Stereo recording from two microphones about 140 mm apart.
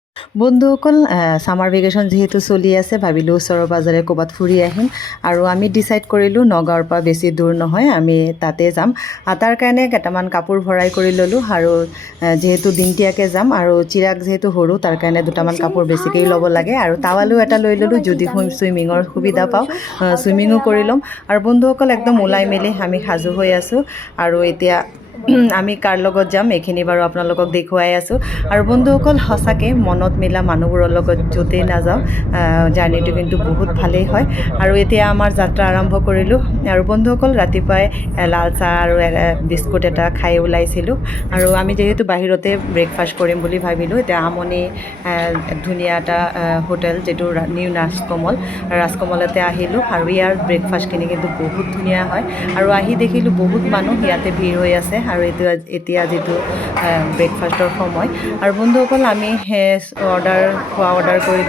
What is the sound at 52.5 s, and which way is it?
Speech, 5° left (ahead or behind).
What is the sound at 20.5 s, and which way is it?
Speech, 15° left (ahead or behind).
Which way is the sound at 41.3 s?
10° left (ahead or behind).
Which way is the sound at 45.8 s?
10° left (ahead or behind).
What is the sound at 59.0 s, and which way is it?
Speech, 10° left (ahead or behind).